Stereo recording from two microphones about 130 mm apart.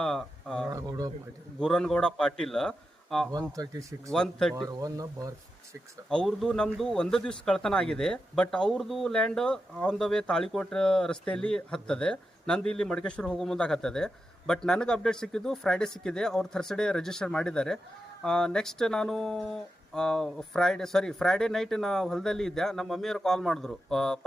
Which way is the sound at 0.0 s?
Centre (ahead or behind).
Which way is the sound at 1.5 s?
5° left (ahead or behind).